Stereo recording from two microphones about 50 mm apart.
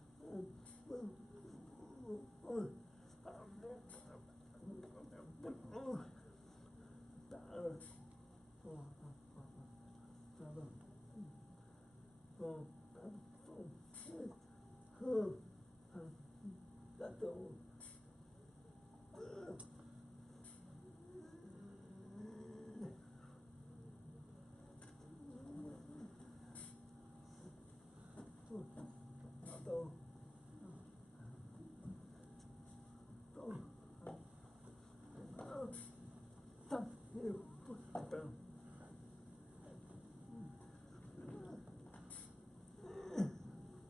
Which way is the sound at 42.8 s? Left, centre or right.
Centre.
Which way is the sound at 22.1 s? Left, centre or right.
Centre.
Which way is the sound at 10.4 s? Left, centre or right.
Centre.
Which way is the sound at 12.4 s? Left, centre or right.
Centre.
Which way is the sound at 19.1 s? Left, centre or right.
Centre.